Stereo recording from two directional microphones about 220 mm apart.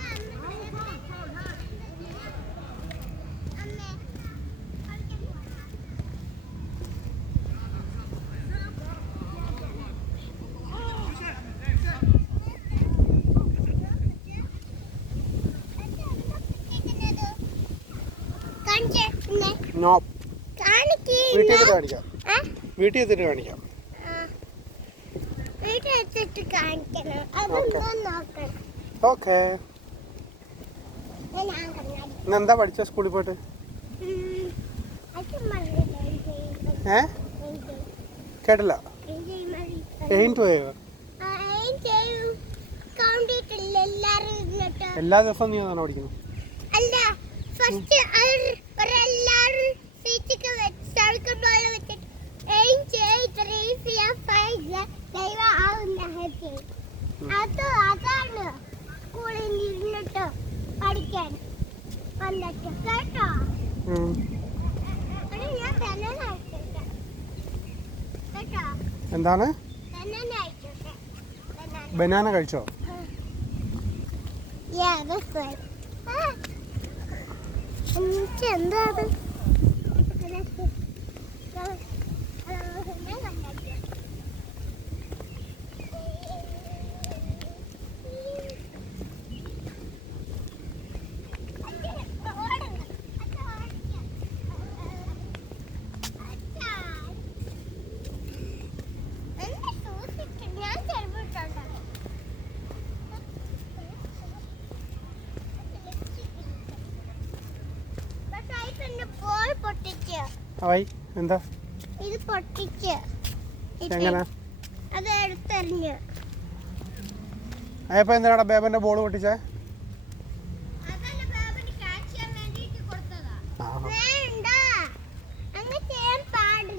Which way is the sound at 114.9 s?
30° right (ahead or behind).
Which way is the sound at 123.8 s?
40° right (ahead or behind).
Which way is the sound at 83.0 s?
5° left (ahead or behind).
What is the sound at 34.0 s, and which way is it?
Speech, 5° right (ahead or behind).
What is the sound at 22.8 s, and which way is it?
A child's voice, 35° right (ahead or behind).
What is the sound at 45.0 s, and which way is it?
Speech, 20° right (ahead or behind).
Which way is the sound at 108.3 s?
Centre (ahead or behind).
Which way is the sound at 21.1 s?
35° right (ahead or behind).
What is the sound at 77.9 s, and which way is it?
A child's voice, 20° left (ahead or behind).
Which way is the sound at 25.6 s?
40° right (ahead or behind).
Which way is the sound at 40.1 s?
20° right (ahead or behind).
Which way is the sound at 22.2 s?
5° right (ahead or behind).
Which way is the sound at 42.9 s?
45° right (ahead or behind).